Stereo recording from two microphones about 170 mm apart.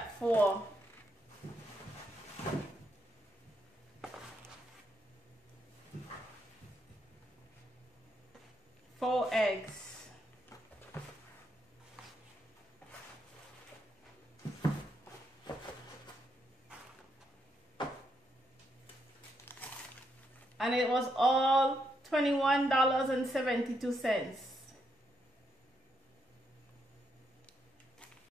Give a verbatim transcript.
four. Four eggs. And it was all twenty-one dollars and seventy-two cents.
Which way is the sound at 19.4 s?
10° left (ahead or behind).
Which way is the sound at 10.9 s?
15° left (ahead or behind).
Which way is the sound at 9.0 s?
Centre (ahead or behind).